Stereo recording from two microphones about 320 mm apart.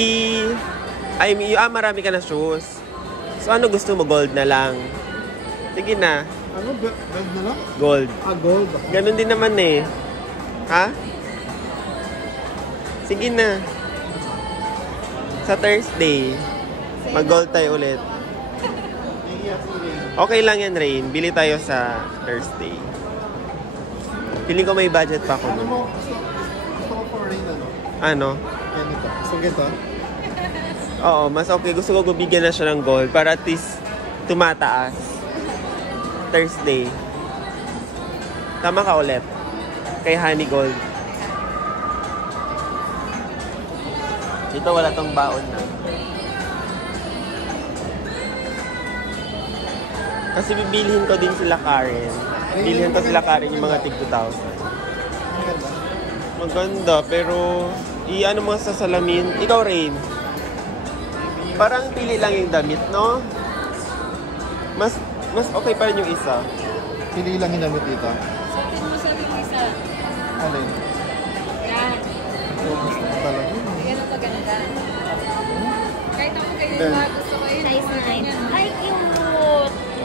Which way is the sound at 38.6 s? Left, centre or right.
Centre.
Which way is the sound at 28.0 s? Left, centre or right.
Centre.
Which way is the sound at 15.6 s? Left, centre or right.
Centre.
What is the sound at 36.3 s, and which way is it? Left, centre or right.
Speech, centre.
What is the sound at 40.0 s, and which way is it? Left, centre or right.
Speech, centre.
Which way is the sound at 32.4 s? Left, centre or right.
Centre.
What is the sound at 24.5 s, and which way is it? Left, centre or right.
Speech, centre.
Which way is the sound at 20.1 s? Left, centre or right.
Centre.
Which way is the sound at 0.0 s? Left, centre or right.
Centre.